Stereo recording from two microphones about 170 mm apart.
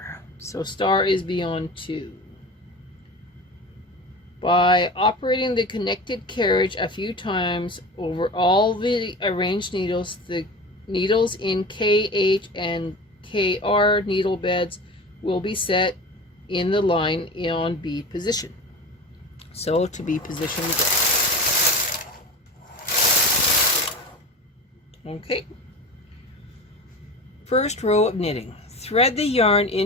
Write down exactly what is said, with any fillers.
So star is beyond two. By operating the connected carriage a few times over all the arranged needles, the needles in K H and K R needle beds will be set in the line on B position. So to B position we go. Okay. First row of knitting. Thread the yarn in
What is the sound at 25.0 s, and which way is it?
A woman's voice, 35° left (ahead or behind).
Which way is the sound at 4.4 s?
30° left (ahead or behind).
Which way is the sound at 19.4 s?
35° left (ahead or behind).